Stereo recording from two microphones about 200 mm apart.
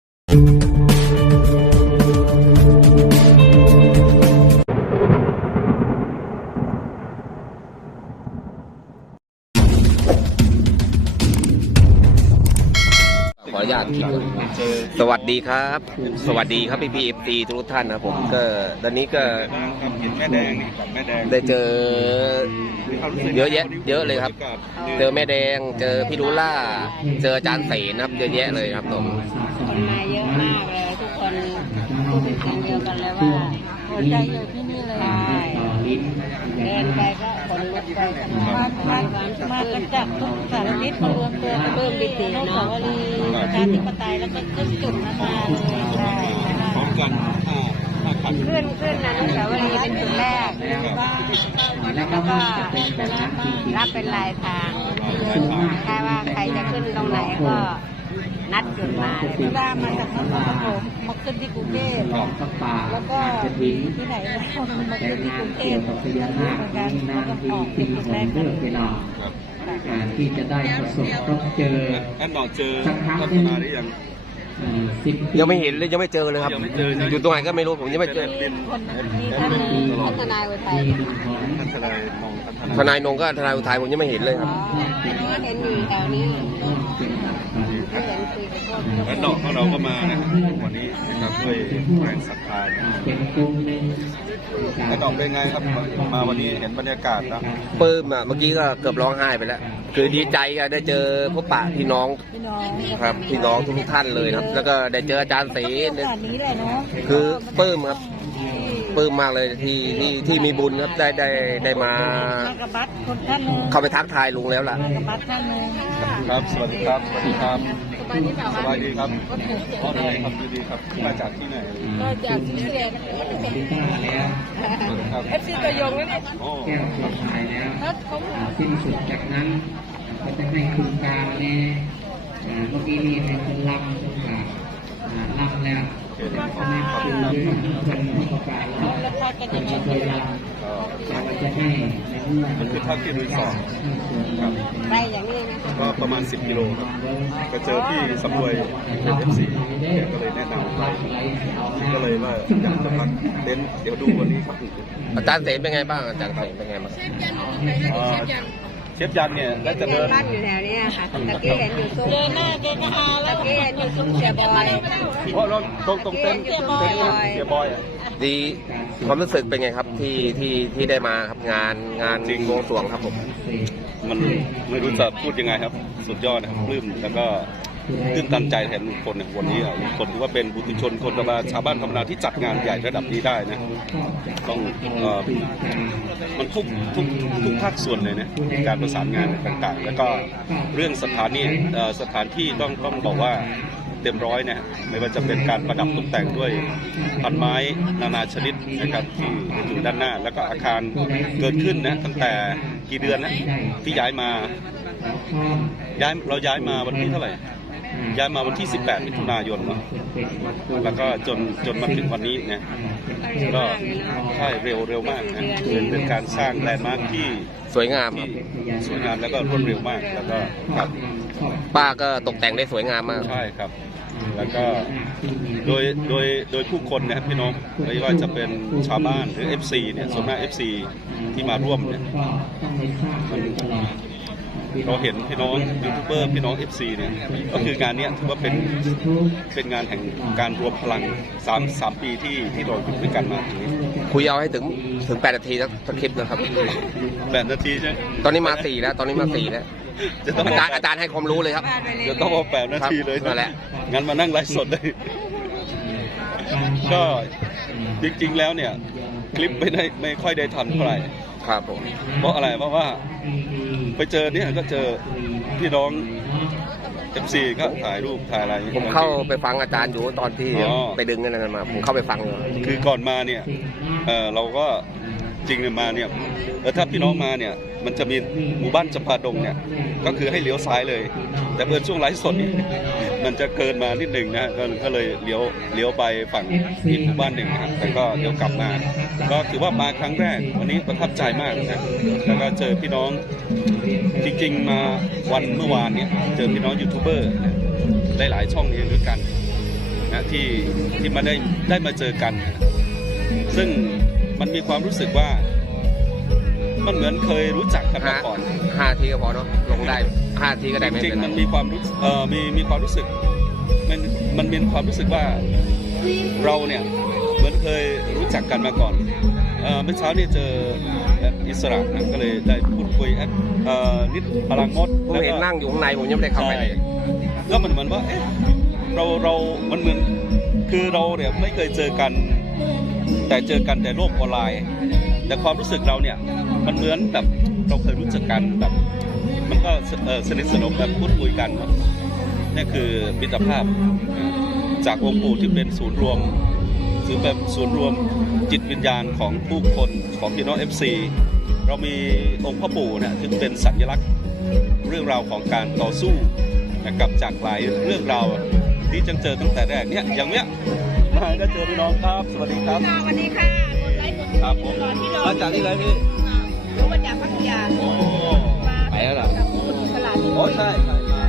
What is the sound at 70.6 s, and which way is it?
Speech, 60° left (ahead or behind).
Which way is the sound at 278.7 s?
Centre (ahead or behind).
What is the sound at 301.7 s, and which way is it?
Speech, centre (ahead or behind).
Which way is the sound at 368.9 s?
30° right (ahead or behind).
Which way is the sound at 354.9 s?
Centre (ahead or behind).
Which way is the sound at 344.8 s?
Centre (ahead or behind).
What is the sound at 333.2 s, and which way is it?
Speech, centre (ahead or behind).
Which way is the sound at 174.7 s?
10° right (ahead or behind).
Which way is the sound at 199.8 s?
Centre (ahead or behind).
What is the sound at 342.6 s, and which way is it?
Speech, centre (ahead or behind).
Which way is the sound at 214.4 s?
5° left (ahead or behind).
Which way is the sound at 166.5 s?
25° left (ahead or behind).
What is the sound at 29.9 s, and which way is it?
Speech, 40° left (ahead or behind).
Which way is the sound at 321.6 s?
Centre (ahead or behind).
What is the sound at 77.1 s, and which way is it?
A man's voice, centre (ahead or behind).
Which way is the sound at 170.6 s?
10° right (ahead or behind).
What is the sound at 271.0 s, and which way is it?
A man's voice, 10° right (ahead or behind).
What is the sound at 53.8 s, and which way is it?
Speech, centre (ahead or behind).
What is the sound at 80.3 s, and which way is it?
Speech, 25° left (ahead or behind).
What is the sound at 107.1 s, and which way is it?
Speech, 15° right (ahead or behind).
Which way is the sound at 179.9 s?
Centre (ahead or behind).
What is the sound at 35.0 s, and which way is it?
Music, 30° left (ahead or behind).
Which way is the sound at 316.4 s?
Centre (ahead or behind).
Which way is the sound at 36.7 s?
40° left (ahead or behind).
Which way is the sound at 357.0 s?
Centre (ahead or behind).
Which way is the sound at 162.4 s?
30° left (ahead or behind).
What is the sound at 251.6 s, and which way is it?
A man's voice, 50° left (ahead or behind).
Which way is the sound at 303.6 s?
Centre (ahead or behind).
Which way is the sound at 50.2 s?
Centre (ahead or behind).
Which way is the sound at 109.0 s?
15° right (ahead or behind).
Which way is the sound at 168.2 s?
Centre (ahead or behind).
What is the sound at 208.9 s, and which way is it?
A man's voice, centre (ahead or behind).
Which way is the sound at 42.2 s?
25° left (ahead or behind).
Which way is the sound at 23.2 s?
5° left (ahead or behind).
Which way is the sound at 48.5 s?
10° left (ahead or behind).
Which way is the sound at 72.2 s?
30° right (ahead or behind).